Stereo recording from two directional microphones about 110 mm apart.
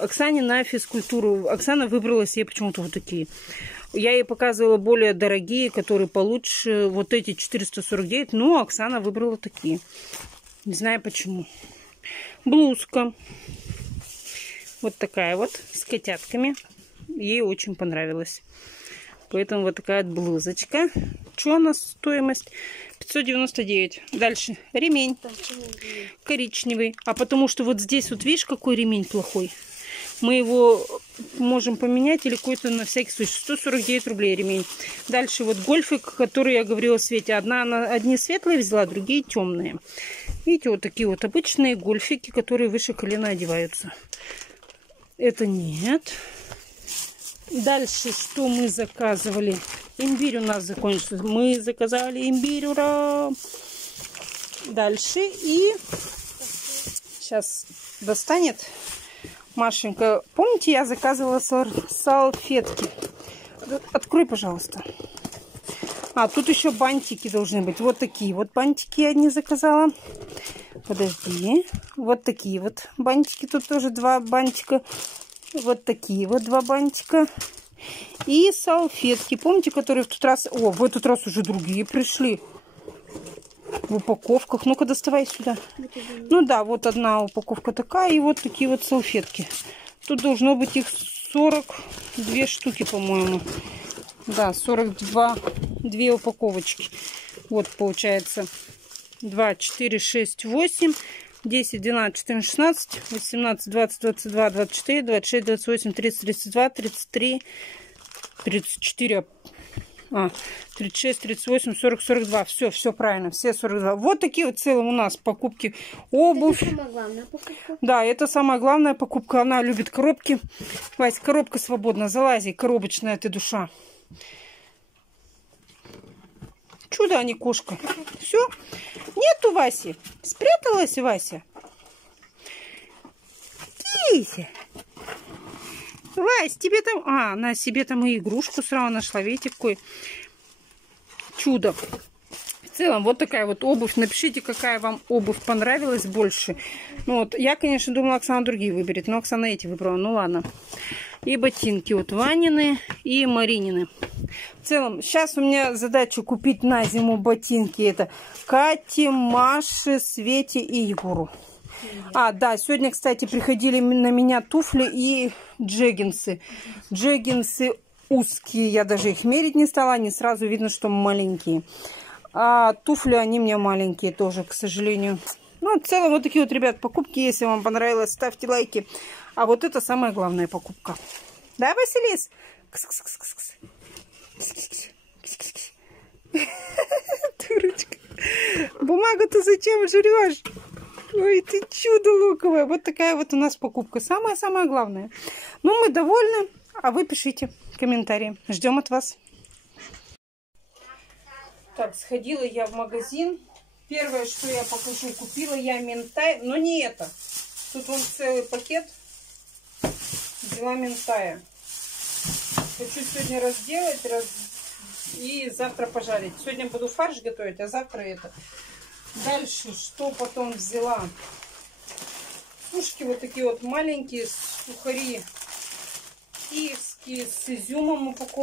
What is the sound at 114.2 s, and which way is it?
Speech, 10° left (ahead or behind).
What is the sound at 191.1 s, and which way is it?
Speech, 15° left (ahead or behind).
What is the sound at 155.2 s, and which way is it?
Speech, 5° left (ahead or behind).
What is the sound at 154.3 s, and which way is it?
Speech, 20° left (ahead or behind).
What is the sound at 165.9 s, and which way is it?
Speech, 90° left.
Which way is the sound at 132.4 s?
15° left (ahead or behind).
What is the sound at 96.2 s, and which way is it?
Speech, 25° left (ahead or behind).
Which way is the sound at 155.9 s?
15° left (ahead or behind).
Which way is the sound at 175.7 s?
Centre (ahead or behind).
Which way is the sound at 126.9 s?
15° left (ahead or behind).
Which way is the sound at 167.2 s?
20° left (ahead or behind).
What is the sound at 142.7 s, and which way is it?
Speech, 25° left (ahead or behind).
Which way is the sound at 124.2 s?
15° left (ahead or behind).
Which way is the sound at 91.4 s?
15° left (ahead or behind).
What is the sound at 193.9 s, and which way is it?
Speech, 10° left (ahead or behind).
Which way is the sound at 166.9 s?
40° left (ahead or behind).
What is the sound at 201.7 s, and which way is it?
A woman's voice, 10° right (ahead or behind).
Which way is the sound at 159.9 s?
20° left (ahead or behind).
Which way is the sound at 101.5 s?
20° left (ahead or behind).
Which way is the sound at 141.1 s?
10° left (ahead or behind).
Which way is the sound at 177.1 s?
20° left (ahead or behind).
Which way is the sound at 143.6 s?
30° left (ahead or behind).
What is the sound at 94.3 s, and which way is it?
Speech, 25° left (ahead or behind).